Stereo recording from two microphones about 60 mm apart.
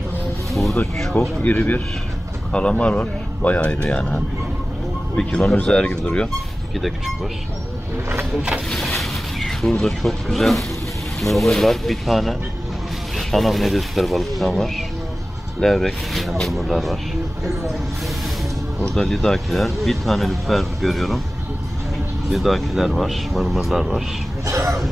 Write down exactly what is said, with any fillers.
Burada çok iri bir kalamar var. Bayağı iri yani. Bir kilonun üzeri gibi duruyor. İki de küçük var. Şurada çok güzel mırmırlar. Bir tane şanam ne dedikleri balıktan var. Levrek, yine mırmırlar var. Burada lidakiler. Bir tane lüfer görüyorum. Lidakiler var, mırmırlar var.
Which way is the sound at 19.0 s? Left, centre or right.
Centre.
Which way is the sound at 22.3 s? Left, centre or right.
Centre.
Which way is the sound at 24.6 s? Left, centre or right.
Centre.